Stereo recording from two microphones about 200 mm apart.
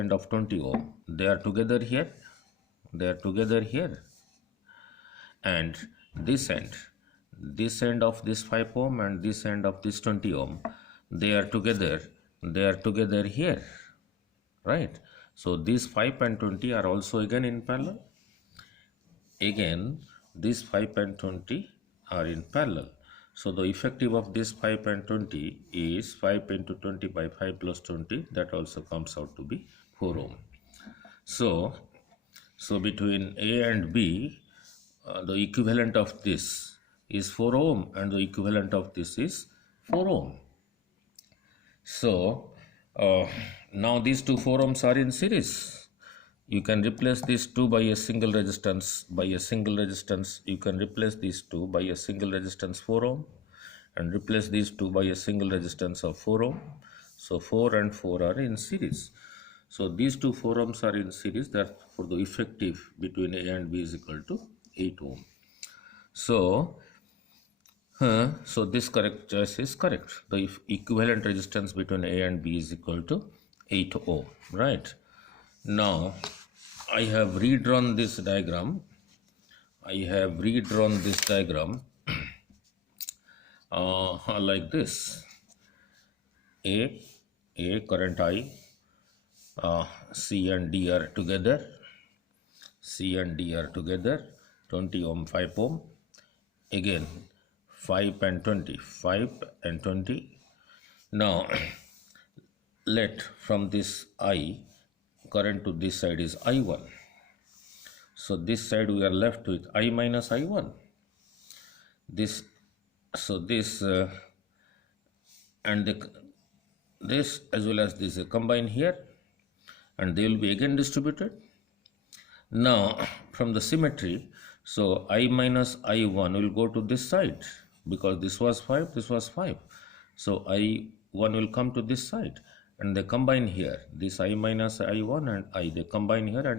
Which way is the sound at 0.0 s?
55° left (ahead or behind).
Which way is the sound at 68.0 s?
55° left (ahead or behind).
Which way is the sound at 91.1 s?
55° left (ahead or behind).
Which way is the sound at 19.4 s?
55° left (ahead or behind).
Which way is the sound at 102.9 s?
50° left (ahead or behind).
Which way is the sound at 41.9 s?
50° left (ahead or behind).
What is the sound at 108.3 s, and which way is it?
Speech, 50° left (ahead or behind).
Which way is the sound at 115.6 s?
55° left (ahead or behind).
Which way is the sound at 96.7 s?
55° left (ahead or behind).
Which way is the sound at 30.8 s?
55° left (ahead or behind).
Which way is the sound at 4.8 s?
55° left (ahead or behind).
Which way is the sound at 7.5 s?
55° left (ahead or behind).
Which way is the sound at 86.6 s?
55° left (ahead or behind).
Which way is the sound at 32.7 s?
55° left (ahead or behind).